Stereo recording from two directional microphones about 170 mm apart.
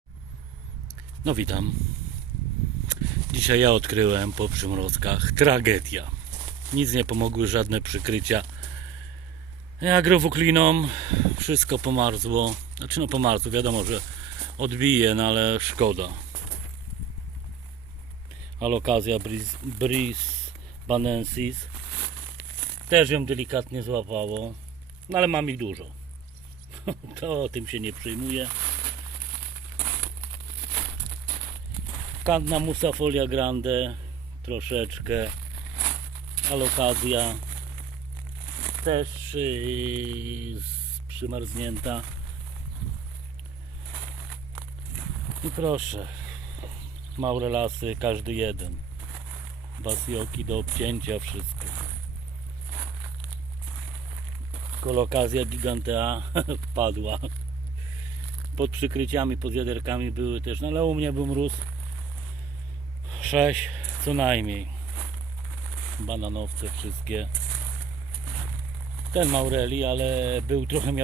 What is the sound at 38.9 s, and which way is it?
Speech, 30° right (ahead or behind).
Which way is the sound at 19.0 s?
5° right (ahead or behind).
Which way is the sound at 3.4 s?
25° right (ahead or behind).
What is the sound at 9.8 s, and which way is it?
Speech, 5° right (ahead or behind).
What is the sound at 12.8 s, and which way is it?
Speech, 25° right (ahead or behind).